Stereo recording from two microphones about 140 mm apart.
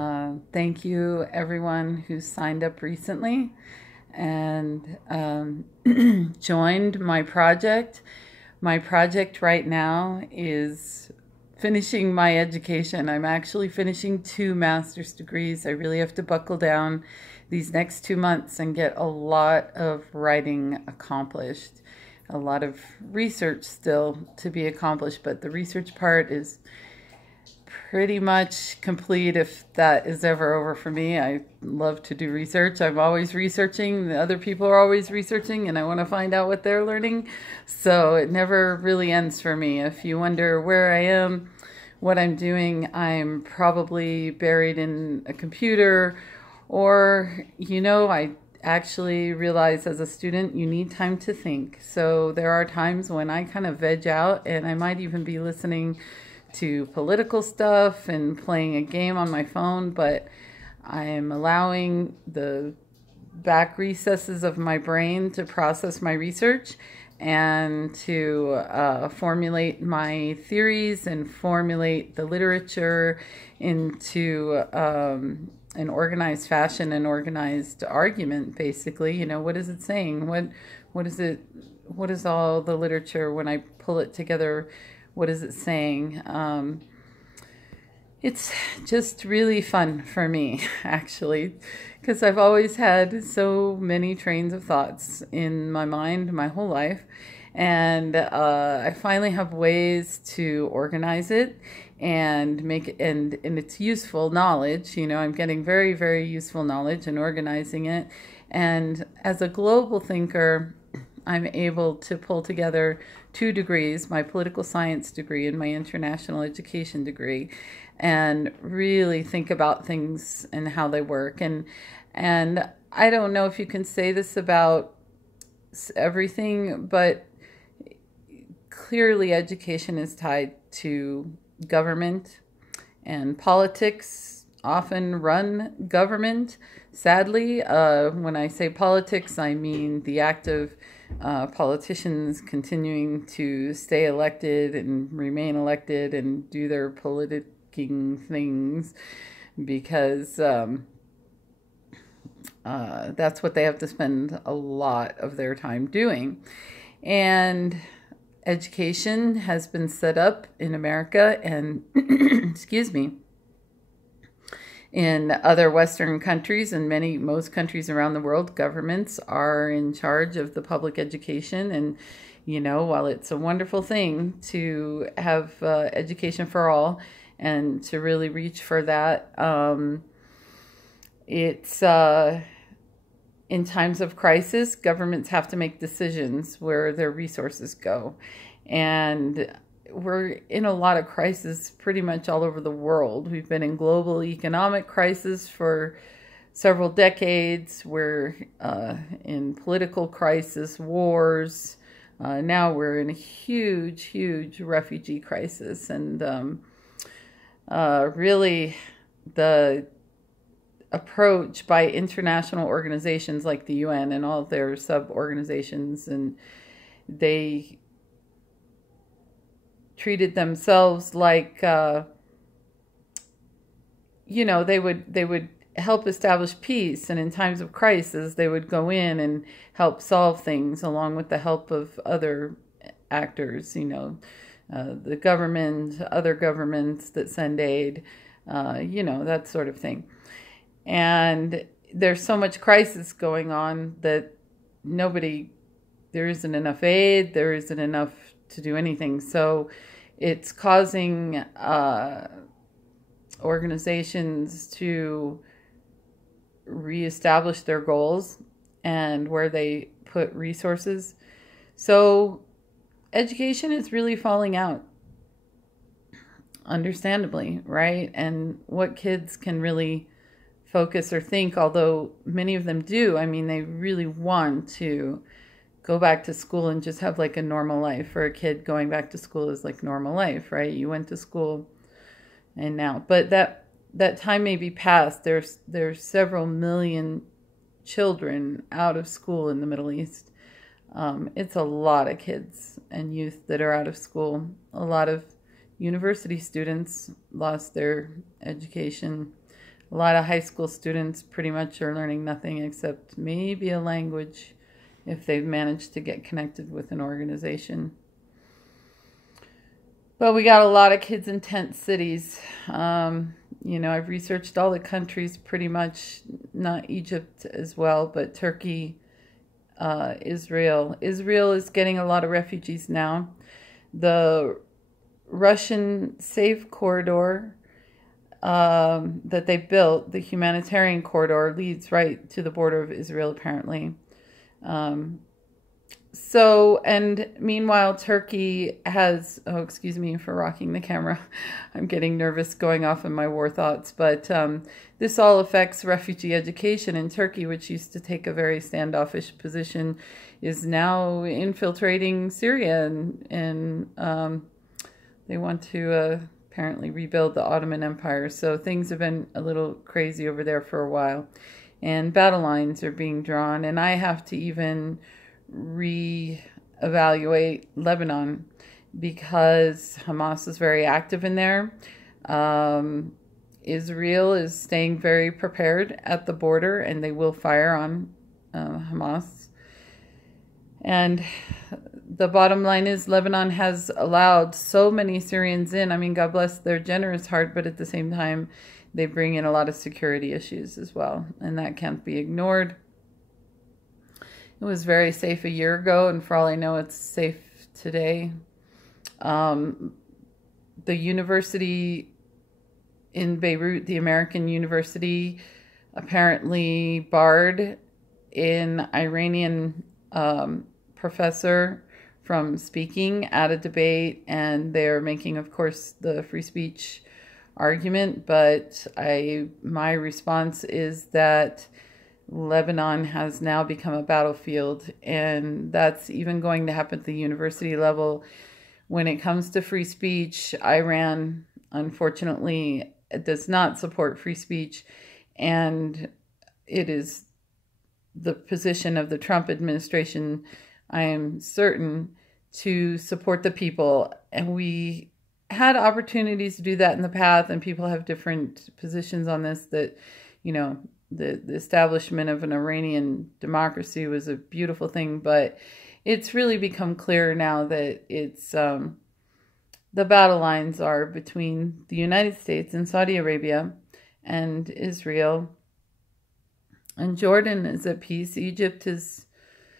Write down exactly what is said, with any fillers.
Uh, thank you everyone who signed up recently and um, joined my project. My project right now is finishing my education. I'm actually finishing two master's degrees. I really have to buckle down these next two months and get a lot of writing accomplished. A lot of research still to be accomplished, but the research part is pretty much complete if that is ever over for me. I love to do research. I'm always researching. The other people are always researching, and I want to find out what they're learning. So it never really ends for me. If you wonder where I am, what I'm doing, I'm probably buried in a computer, or, you know, I actually realized as a student you need time to think. So there are times when I kind of veg out, and I might even be listening to political stuff and playing a game on my phone, but I'm allowing the back recesses of my brain to process my research and to uh, formulate my theories and formulate the literature into um, an organized fashion, an organized argument, basically. You know, what is it saying? What, what is it, what is all the literature when I pull it together? What is it saying? Um, it's just really fun for me, actually, because I've always had so many trains of thoughts in my mind my whole life, and uh, I finally have ways to organize it and make it, and, and it's useful knowledge. You know, I'm getting very, very useful knowledge and organizing it, and as a global thinker, I'm able to pull together two degrees, my political science degree and my international education degree, and really think about things and how they work. And and I don't know if you can say this about everything, but clearly education is tied to government, and politics often run government. Sadly, uh, when I say politics, I mean the act of Uh, politicians continuing to stay elected and remain elected and do their politicking things because um, uh, that's what they have to spend a lot of their time doing. And education has been set up in America and, excuse me, in other Western countries and many, most countries around the world, governments are in charge of the public education. And, you know, while it's a wonderful thing to have uh, education for all and to really reach for that, um, it's, uh, in times of crisis, governments have to make decisions where their resources go. And we're in a lot of crises pretty much all over the world. We've been in global economic crisis for several decades. We're uh, in political crisis, wars. Uh, now we're in a huge, huge refugee crisis. And um, uh, really the approach by international organizations like the U N and all of their sub-organizations, and they treated themselves like, uh, you know, they would they would help establish peace, and in times of crisis, they would go in and help solve things along with the help of other actors, you know, uh, the government, other governments that send aid, uh, you know, that sort of thing. And there's so much crisis going on that nobody, there isn't enough aid, there isn't enough to do anything. So it's causing uh, organizations to reestablish their goals and where they put resources. So education is really falling out, understandably, right? And what kids can really focus or think, although many of them do, I mean, they really want to go back to school and just have like a normal life. For a kid, going back to school is like normal life, right? You went to school and now, but that that time may be past. There's there's several million children out of school in the Middle East. Um, it's a lot of kids and youth that are out of school. A lot of university students lost their education. A lot of high school students pretty much are learning nothing except maybe a language if they've managed to get connected with an organization. But we got a lot of kids in tent cities. Um, you know, I've researched all the countries pretty much, not Egypt as well, but Turkey, uh, Israel. Israel is getting a lot of refugees now. The Russian safe corridor um, that they built, the humanitarian corridor, leads right to the border of Israel, apparently. Um, so, and meanwhile, Turkey has, oh, excuse me for rocking the camera. I'm getting nervous going off in my war thoughts, but, um, this all affects refugee education in Turkey, which used to take a very standoffish position, is now infiltrating Syria, and, and, um, they want to, uh, apparently rebuild the Ottoman Empire. So things have been a little crazy over there for a while. And battle lines are being drawn, and I have to even re-evaluate Lebanon because Hamas is very active in there. Um, Israel is staying very prepared at the border, and they will fire on uh, Hamas. And the bottom line is Lebanon has allowed so many Syrians in. I mean, God bless their generous heart, but at the same time, they bring in a lot of security issues as well, and that can't be ignored. It was very safe a year ago, and for all I know, it's safe today. Um, the university in Beirut, the American University, apparently barred an Iranian um, professor from speaking at a debate, and they're making, of course, the free speech argument, but I my response is that Lebanon has now become a battlefield, and that's even going to happen at the university level. When it comes to free speech, Iran, unfortunately, does not support free speech, and it is the position of the Trump administration, I am certain, to support the people, and we had opportunities to do that in the past, and people have different positions on this, that, you know, the, the establishment of an Iranian democracy was a beautiful thing, but it's really become clear now that it's, um, the battle lines are between the United States and Saudi Arabia and Israel, and Jordan is at peace. Egypt is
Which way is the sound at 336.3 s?
10° left (ahead or behind).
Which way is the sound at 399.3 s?
10° left (ahead or behind).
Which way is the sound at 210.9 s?
5° left (ahead or behind).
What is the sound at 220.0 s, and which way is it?
A woman's voice, 10° left (ahead or behind).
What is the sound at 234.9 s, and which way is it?
Speech, 5° left (ahead or behind).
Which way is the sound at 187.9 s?
5° left (ahead or behind).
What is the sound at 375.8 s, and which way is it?
Speech, 5° left (ahead or behind).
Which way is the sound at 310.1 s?
5° left (ahead or behind).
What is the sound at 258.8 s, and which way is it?
A woman's voice, centre (ahead or behind).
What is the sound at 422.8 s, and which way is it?
Speech, 10° left (ahead or behind).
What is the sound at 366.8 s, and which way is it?
Speech, 5° left (ahead or behind).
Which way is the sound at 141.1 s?
5° right (ahead or behind).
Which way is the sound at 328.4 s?
10° left (ahead or behind).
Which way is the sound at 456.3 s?
10° left (ahead or behind).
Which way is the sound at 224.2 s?
5° left (ahead or behind).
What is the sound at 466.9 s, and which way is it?
Speech, 10° left (ahead or behind).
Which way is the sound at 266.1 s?
5° left (ahead or behind).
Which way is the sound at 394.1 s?
15° left (ahead or behind).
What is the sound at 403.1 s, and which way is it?
Speech, 10° left (ahead or behind).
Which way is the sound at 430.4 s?
15° left (ahead or behind).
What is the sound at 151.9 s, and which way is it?
Speech, centre (ahead or behind).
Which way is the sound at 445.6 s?
5° left (ahead or behind).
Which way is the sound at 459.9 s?
10° left (ahead or behind).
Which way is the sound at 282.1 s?
5° left (ahead or behind).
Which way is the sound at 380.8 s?
10° left (ahead or behind).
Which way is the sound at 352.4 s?
10° left (ahead or behind).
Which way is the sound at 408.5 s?
10° left (ahead or behind).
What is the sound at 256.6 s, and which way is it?
Speech, 15° left (ahead or behind).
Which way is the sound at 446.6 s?
5° left (ahead or behind).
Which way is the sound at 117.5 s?
Centre (ahead or behind).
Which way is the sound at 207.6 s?
5° left (ahead or behind).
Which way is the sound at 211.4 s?
5° left (ahead or behind).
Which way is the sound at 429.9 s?
90° right.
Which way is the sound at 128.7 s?
Centre (ahead or behind).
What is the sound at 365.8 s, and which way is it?
Speech, 90° right.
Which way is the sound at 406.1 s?
10° left (ahead or behind).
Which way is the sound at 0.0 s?
5° left (ahead or behind).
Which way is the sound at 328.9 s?
10° left (ahead or behind).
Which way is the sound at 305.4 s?
5° left (ahead or behind).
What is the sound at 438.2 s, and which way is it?
Speech, 10° left (ahead or behind).